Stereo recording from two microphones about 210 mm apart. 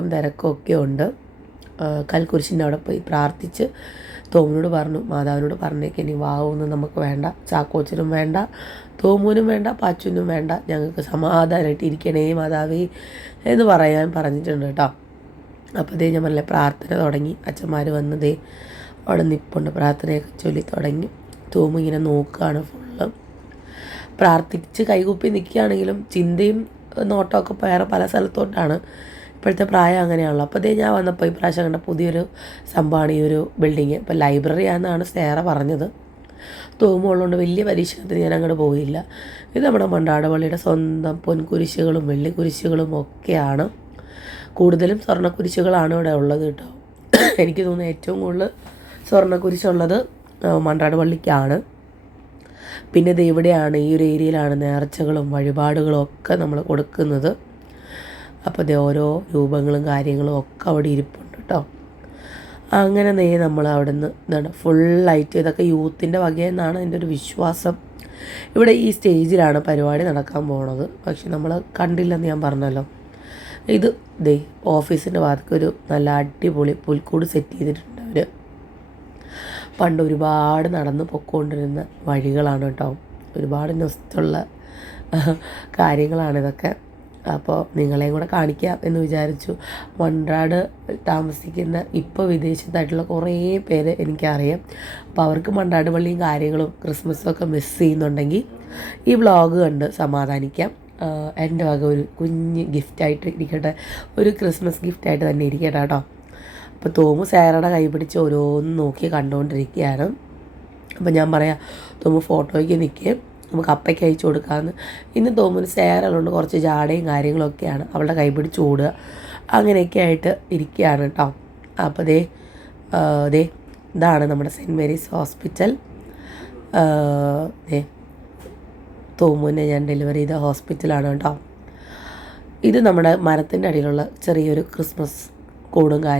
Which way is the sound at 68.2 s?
Centre (ahead or behind).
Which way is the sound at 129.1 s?
Centre (ahead or behind).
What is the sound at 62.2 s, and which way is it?
Speech, centre (ahead or behind).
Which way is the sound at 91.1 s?
5° right (ahead or behind).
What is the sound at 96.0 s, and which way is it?
A woman's voice, centre (ahead or behind).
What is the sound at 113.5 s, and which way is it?
Speech, 5° right (ahead or behind).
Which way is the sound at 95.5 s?
15° left (ahead or behind).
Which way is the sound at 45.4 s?
Centre (ahead or behind).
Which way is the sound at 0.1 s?
5° right (ahead or behind).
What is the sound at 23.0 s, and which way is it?
Speech, centre (ahead or behind).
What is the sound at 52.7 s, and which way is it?
Speech, 5° right (ahead or behind).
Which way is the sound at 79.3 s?
Centre (ahead or behind).